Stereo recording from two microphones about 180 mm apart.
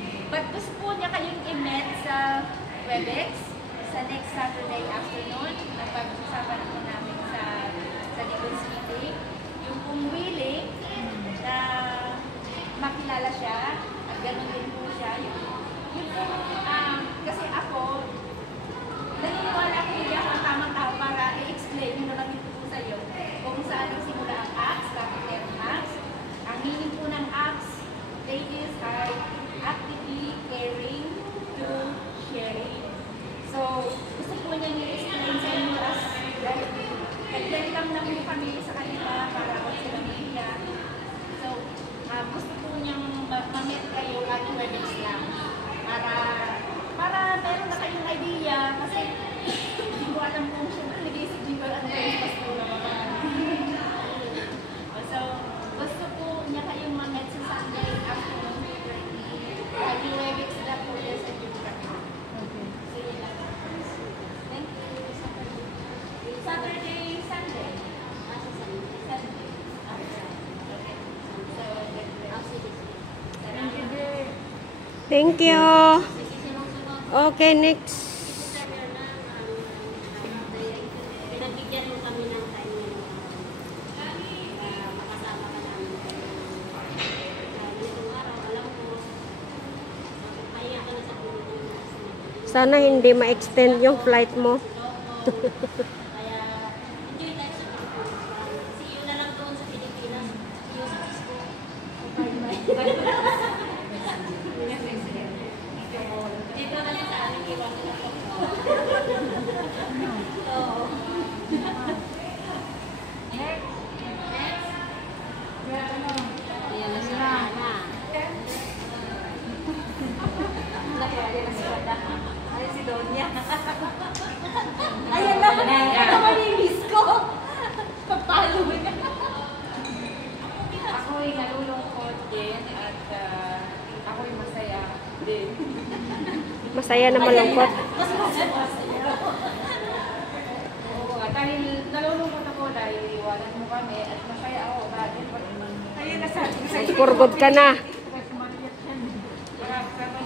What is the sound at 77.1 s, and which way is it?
Speech, 35° left (ahead or behind).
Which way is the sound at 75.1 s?
10° left (ahead or behind).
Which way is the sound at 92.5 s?
20° left (ahead or behind).